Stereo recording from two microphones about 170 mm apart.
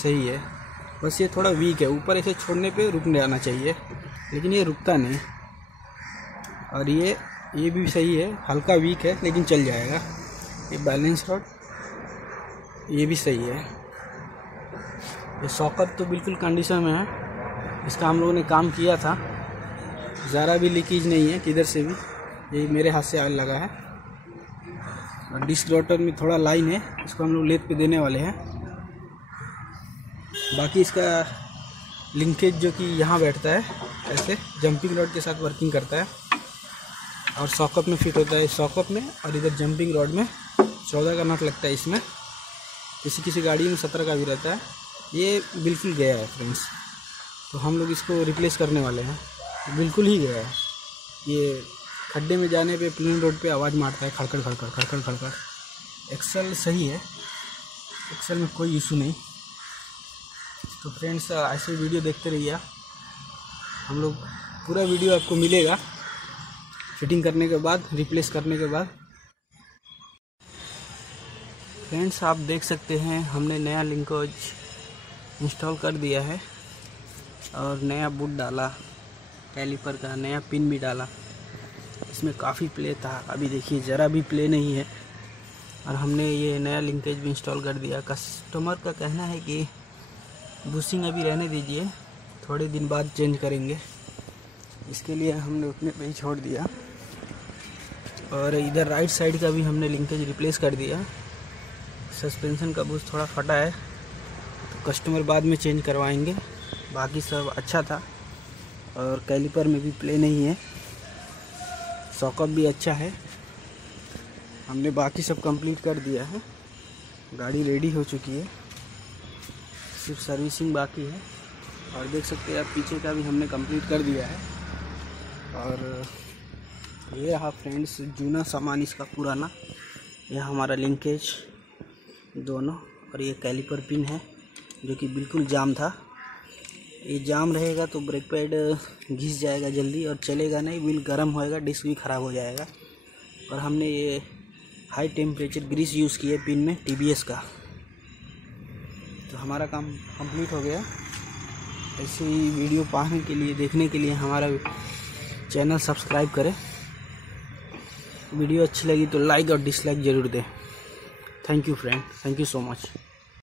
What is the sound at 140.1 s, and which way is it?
Speech, 25° left (ahead or behind).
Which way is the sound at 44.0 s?
35° left (ahead or behind).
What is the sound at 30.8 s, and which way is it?
Speech, 35° left (ahead or behind).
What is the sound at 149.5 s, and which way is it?
Speech, 25° left (ahead or behind).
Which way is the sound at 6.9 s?
45° left (ahead or behind).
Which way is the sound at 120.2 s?
15° left (ahead or behind).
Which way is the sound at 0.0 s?
45° left (ahead or behind).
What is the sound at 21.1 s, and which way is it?
Speech, 45° left (ahead or behind).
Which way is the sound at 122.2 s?
20° left (ahead or behind).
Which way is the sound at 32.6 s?
55° left (ahead or behind).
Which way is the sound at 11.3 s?
25° left (ahead or behind).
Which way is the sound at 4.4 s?
40° left (ahead or behind).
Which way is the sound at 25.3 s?
25° left (ahead or behind).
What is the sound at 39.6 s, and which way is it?
Speech, 40° left (ahead or behind).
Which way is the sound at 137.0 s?
25° left (ahead or behind).